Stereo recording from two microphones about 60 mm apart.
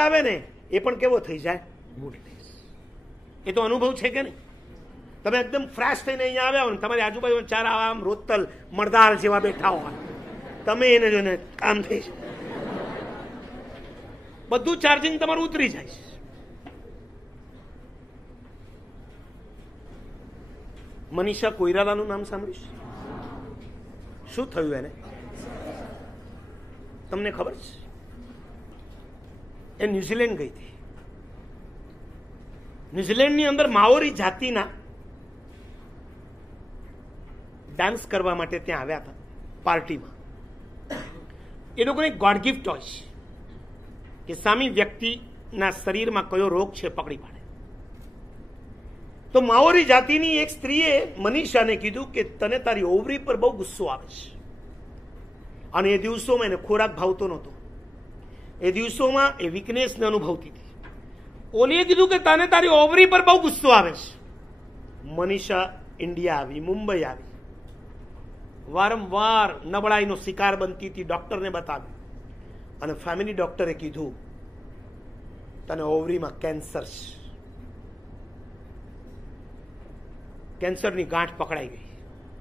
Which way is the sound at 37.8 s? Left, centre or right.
Left.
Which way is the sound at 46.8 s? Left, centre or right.
Centre.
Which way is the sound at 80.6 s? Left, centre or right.
Centre.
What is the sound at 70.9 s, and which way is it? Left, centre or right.
A man's voice, centre.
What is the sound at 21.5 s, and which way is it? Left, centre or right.
A man's voice, centre.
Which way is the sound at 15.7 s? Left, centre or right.
Centre.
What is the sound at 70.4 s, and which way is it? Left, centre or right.
A woman's voice, centre.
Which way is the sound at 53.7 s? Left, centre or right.
Centre.